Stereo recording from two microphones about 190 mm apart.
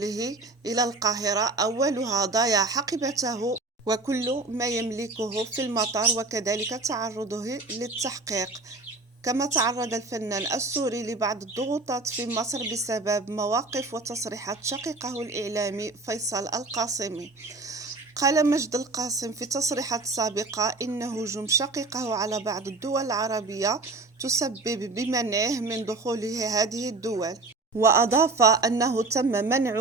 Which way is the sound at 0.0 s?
20° right (ahead or behind).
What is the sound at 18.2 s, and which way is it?
Speech, 15° right (ahead or behind).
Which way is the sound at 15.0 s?
15° right (ahead or behind).